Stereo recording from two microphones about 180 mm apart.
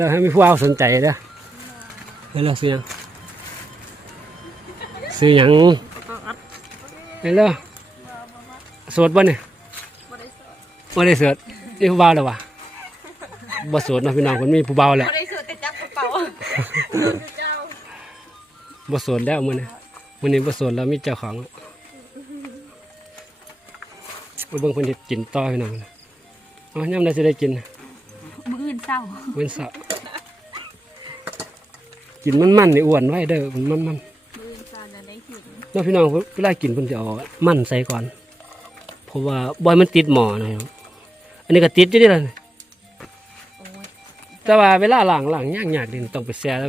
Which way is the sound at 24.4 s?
10° right (ahead or behind).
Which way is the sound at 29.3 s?
5° right (ahead or behind).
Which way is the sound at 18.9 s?
Centre (ahead or behind).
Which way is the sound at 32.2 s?
20° right (ahead or behind).